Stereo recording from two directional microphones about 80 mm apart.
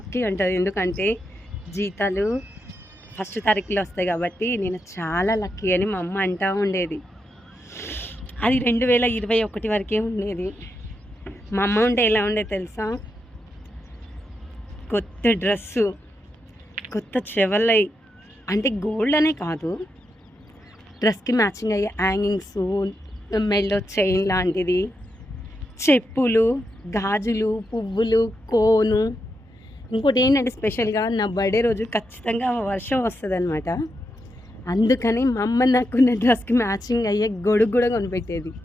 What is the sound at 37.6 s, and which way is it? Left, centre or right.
A woman's voice, left.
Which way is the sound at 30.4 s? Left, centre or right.
Left.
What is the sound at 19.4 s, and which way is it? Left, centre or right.
Speech, left.